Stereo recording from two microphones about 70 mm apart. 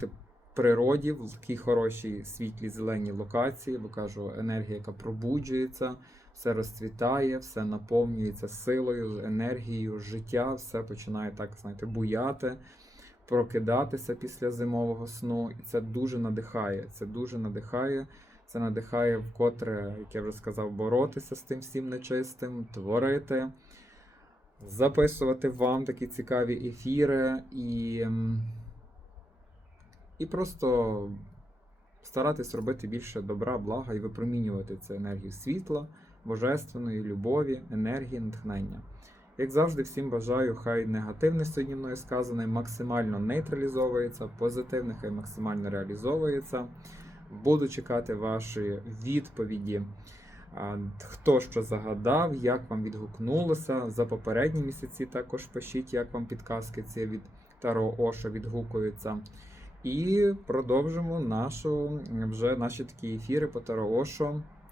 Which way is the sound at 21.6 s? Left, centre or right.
Right.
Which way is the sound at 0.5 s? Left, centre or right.
Right.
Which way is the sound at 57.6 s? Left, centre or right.
Right.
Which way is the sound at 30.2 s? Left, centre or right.
Right.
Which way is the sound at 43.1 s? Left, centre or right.
Right.